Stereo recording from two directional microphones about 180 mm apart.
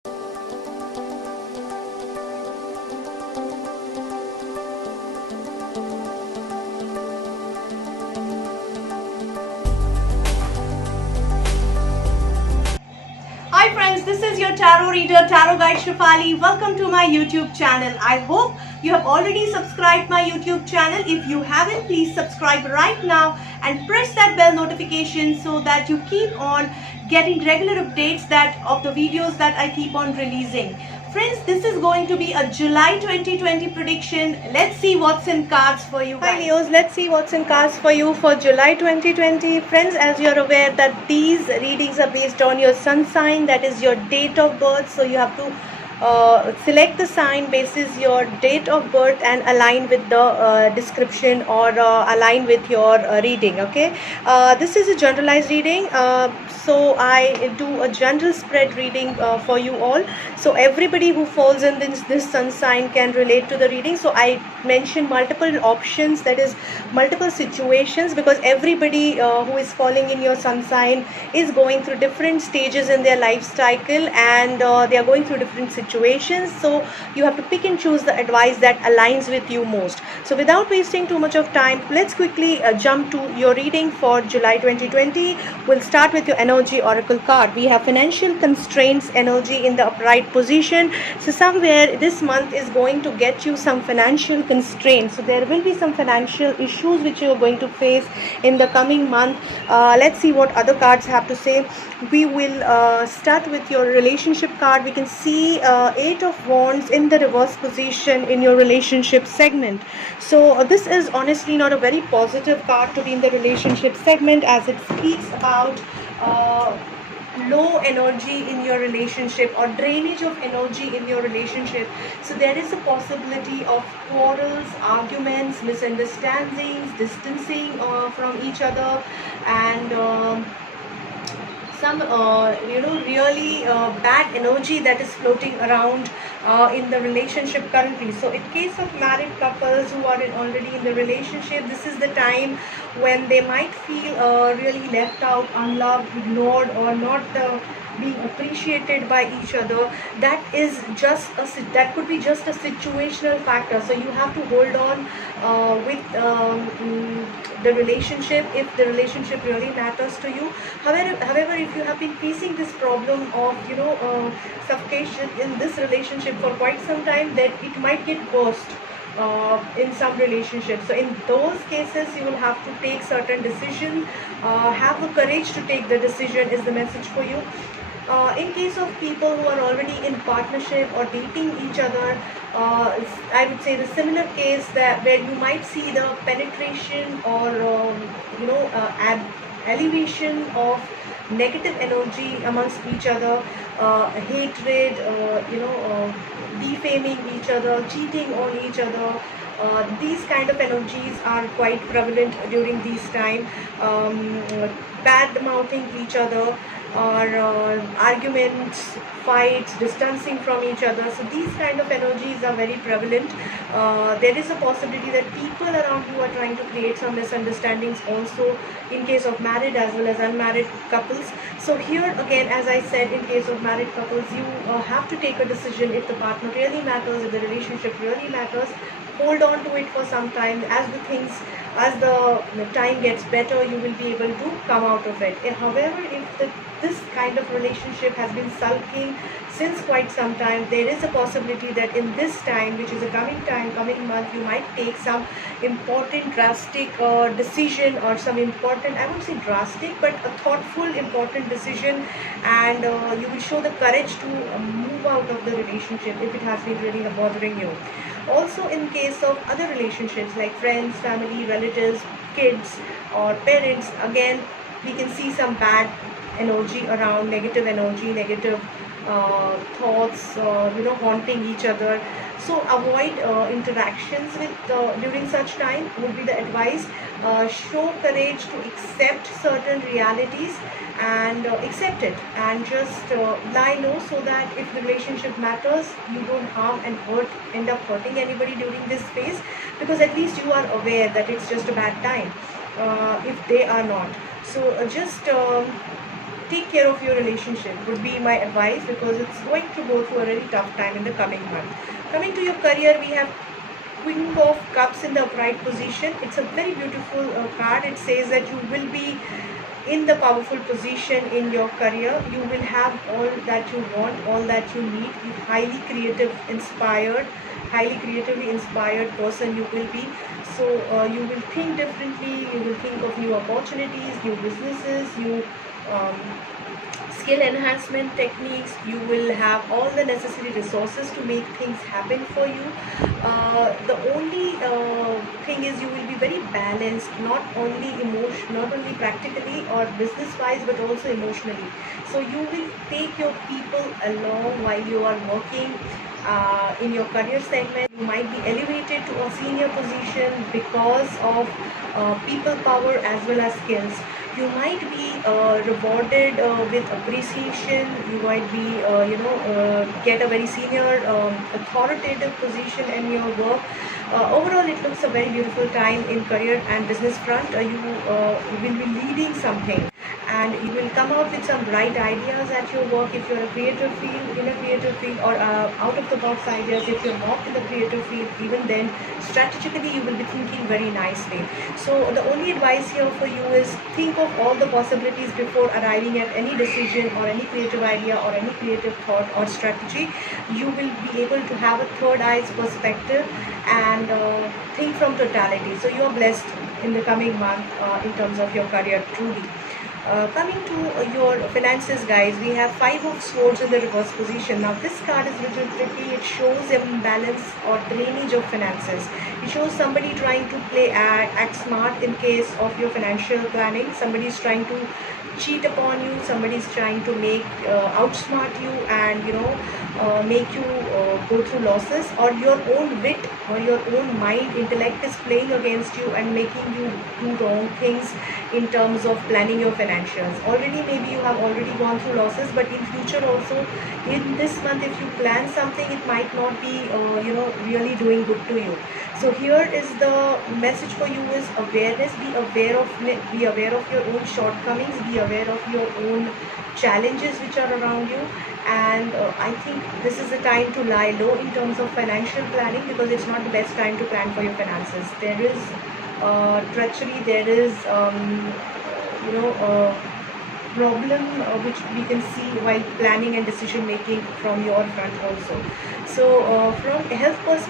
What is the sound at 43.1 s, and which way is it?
A woman's voice, 5° right (ahead or behind).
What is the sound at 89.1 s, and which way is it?
A woman's voice, 15° left (ahead or behind).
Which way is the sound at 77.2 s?
5° right (ahead or behind).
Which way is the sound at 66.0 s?
15° left (ahead or behind).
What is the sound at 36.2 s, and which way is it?
Speech, centre (ahead or behind).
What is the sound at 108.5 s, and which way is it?
Speech, 35° left (ahead or behind).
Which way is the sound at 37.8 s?
Centre (ahead or behind).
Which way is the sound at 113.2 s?
35° right (ahead or behind).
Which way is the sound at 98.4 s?
25° right (ahead or behind).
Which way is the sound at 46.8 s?
5° right (ahead or behind).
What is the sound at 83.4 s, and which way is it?
A woman's voice, centre (ahead or behind).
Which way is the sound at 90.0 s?
Centre (ahead or behind).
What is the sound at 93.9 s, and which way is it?
A woman's voice, 20° right (ahead or behind).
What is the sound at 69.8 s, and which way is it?
A woman's voice, 15° left (ahead or behind).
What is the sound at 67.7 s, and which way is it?
A woman's voice, 5° left (ahead or behind).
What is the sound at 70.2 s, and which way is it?
A woman's voice, 25° left (ahead or behind).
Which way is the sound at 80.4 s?
Centre (ahead or behind).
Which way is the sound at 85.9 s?
Centre (ahead or behind).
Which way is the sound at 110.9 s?
Centre (ahead or behind).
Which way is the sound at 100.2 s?
15° left (ahead or behind).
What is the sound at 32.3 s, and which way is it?
A woman's voice, centre (ahead or behind).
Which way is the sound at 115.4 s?
45° right (ahead or behind).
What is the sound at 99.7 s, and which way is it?
Speech, 15° right (ahead or behind).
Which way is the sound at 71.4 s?
Centre (ahead or behind).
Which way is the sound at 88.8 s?
Centre (ahead or behind).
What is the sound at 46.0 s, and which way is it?
A woman's voice, centre (ahead or behind).